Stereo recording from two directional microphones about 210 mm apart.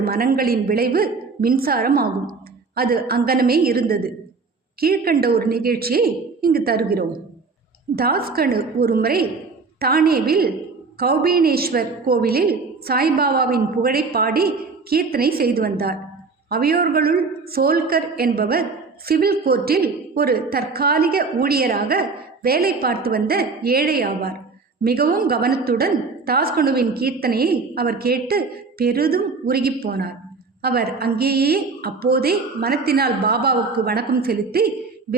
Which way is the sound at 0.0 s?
45° right (ahead or behind).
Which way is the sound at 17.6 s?
45° right (ahead or behind).